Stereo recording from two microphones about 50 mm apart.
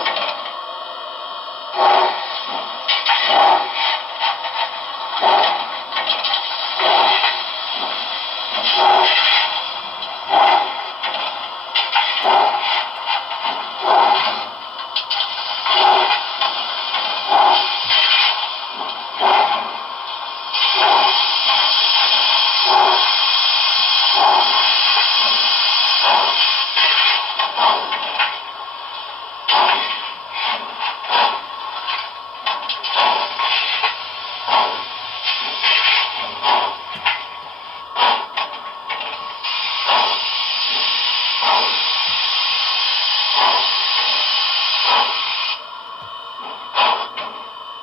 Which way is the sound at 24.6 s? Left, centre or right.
Left.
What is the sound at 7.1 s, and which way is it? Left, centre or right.
Radio, left.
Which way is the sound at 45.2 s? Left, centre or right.
Centre.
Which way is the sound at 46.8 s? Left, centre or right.
Centre.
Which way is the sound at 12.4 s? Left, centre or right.
Centre.